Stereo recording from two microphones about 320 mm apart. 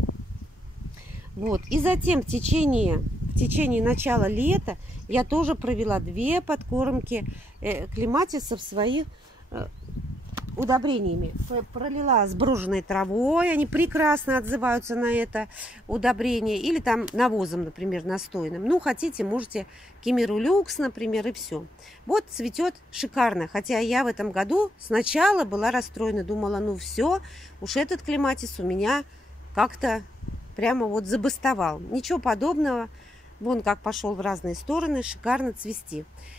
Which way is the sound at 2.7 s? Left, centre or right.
Centre.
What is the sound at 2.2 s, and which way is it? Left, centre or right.
Speech, right.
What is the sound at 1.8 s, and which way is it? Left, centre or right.
Speech, centre.